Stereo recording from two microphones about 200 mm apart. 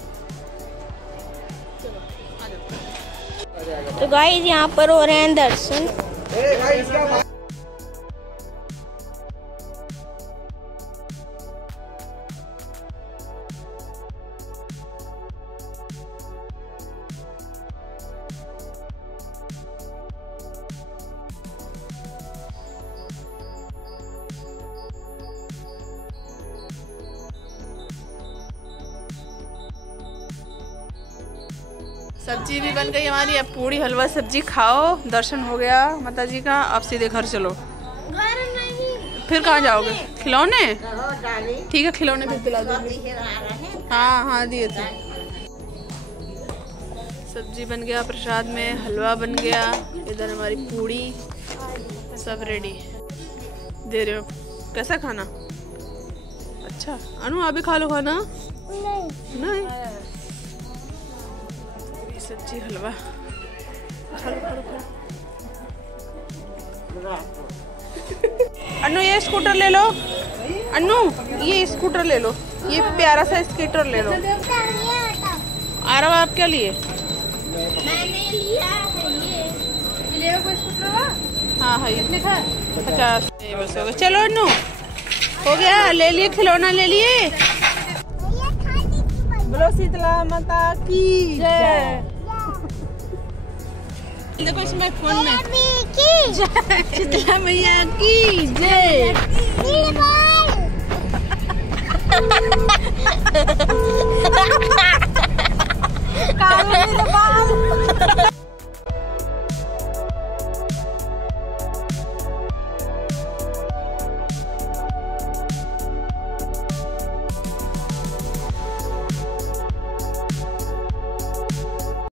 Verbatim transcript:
तो गाइस यहाँ पर हो रहे हैं दर्शन। सब्जी भी बन गई हमारी। अब पूरी हलवा सब्जी खाओ, दर्शन हो गया माता जी का। अब सीधे घर चलो। घर नहीं, फिर कहाँ जाओगे? खिलौने? ठीक है, खिलौने फिर दिला दूंगी। हाँ हाँ दिए थे। सब्जी बन गया, प्रसाद में हलवा बन गया, इधर हमारी पूड़ी सब रेडी। दे रहे हो? कैसा खाना? अच्छा अनु आप भी खा लो खाना। नहीं नहीं सब्जी हलवा खालो खालो खालो। अनु ये स्कूटर ले लो। अनु ये स्कूटर ले लो, ये प्यारा सा स्कूटर ले लो। आ रहा आप क्या लिए? मैंने लिया है ये। ले लो स्कूटर। हाँ हाँ कितने था? पचास। बस हो गया। चलो अनु हो गया, ले लिए खिलौना ले लिए। बोलो शीतला माता की जय। देखो इसमें फोन में शीतला मैया की जय।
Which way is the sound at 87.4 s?
60° left (ahead or behind).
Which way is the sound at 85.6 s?
Centre (ahead or behind).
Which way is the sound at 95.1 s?
15° left (ahead or behind).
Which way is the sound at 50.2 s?
15° right (ahead or behind).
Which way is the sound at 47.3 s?
Centre (ahead or behind).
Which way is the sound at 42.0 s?
20° right (ahead or behind).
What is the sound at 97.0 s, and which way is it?
Speech, 35° right (ahead or behind).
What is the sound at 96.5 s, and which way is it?
Speech, 15° right (ahead or behind).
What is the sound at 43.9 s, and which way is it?
A woman's voice, 10° right (ahead or behind).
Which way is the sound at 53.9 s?
5° left (ahead or behind).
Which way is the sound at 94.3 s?
30° right (ahead or behind).